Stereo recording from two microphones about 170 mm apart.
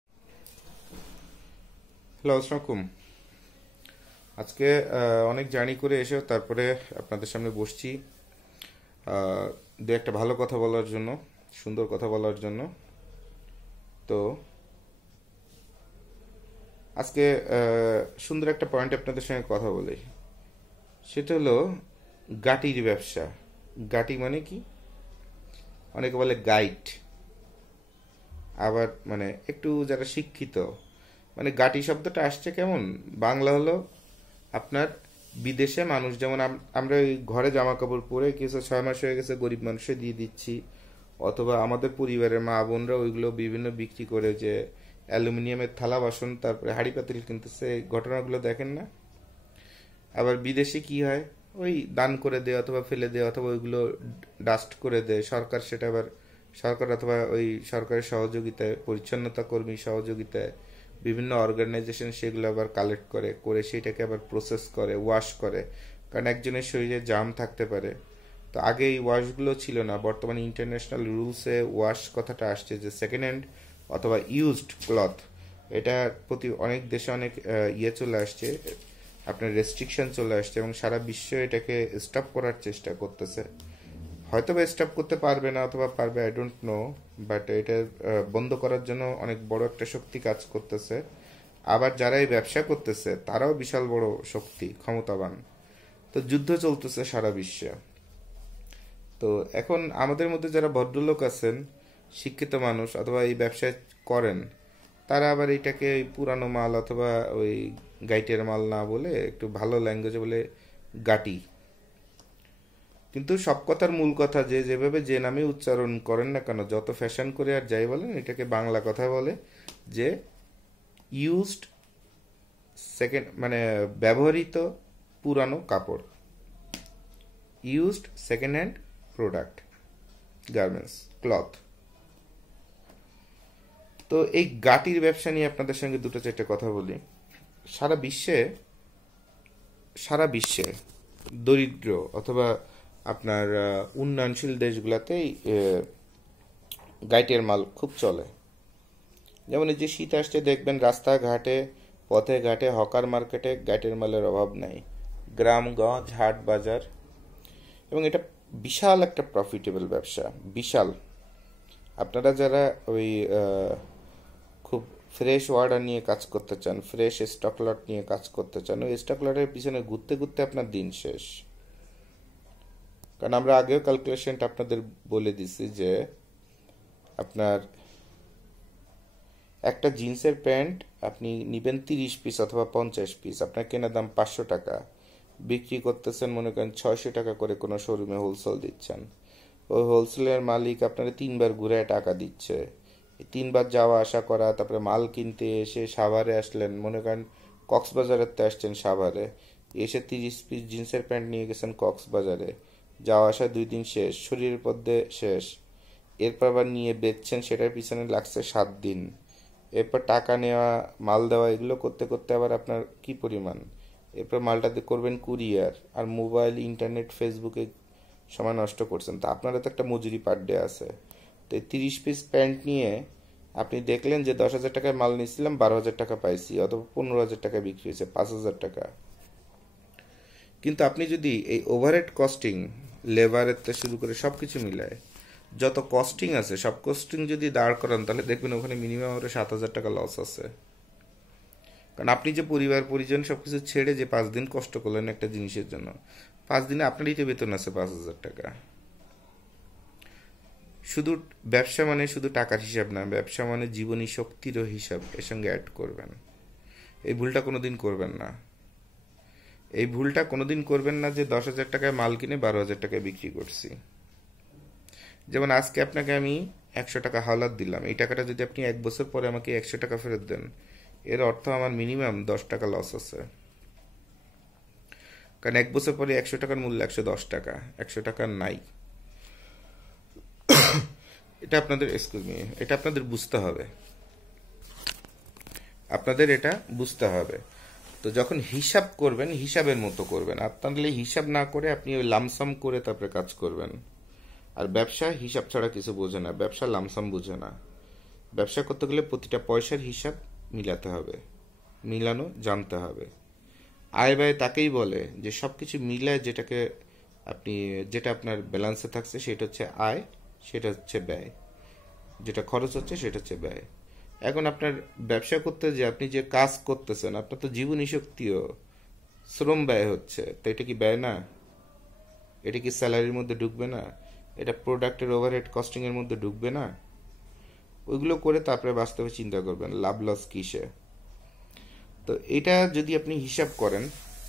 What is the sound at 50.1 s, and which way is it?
Speech, 5° left (ahead or behind).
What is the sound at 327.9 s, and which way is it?
Speech, 5° left (ahead or behind).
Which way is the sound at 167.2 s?
Centre (ahead or behind).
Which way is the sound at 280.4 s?
15° right (ahead or behind).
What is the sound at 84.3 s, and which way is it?
Speech, centre (ahead or behind).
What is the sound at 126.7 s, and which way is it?
Finger snapping, 50° right (ahead or behind).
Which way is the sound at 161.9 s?
5° right (ahead or behind).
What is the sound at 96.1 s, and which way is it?
Speech, 5° right (ahead or behind).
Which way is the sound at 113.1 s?
5° left (ahead or behind).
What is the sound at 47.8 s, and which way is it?
Speech, 5° left (ahead or behind).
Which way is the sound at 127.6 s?
Centre (ahead or behind).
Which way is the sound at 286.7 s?
5° left (ahead or behind).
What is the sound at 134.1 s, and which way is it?
Speech, 5° right (ahead or behind).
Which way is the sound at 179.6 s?
Centre (ahead or behind).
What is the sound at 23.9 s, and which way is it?
Speech, centre (ahead or behind).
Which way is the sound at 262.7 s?
10° right (ahead or behind).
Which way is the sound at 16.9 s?
Centre (ahead or behind).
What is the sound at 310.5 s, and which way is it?
Speech, 5° left (ahead or behind).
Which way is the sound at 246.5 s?
5° right (ahead or behind).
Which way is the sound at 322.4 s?
5° left (ahead or behind).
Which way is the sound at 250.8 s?
Centre (ahead or behind).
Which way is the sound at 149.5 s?
5° right (ahead or behind).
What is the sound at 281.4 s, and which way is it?
Speech, centre (ahead or behind).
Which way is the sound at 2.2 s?
5° left (ahead or behind).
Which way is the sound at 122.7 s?
Centre (ahead or behind).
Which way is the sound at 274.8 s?
Centre (ahead or behind).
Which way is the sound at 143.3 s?
15° left (ahead or behind).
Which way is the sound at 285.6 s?
5° left (ahead or behind).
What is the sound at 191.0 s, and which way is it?
Speech, centre (ahead or behind).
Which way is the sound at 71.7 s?
Centre (ahead or behind).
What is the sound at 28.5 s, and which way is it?
Speech, 5° left (ahead or behind).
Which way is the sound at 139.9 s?
Centre (ahead or behind).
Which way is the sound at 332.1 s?
5° left (ahead or behind).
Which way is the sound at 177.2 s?
Centre (ahead or behind).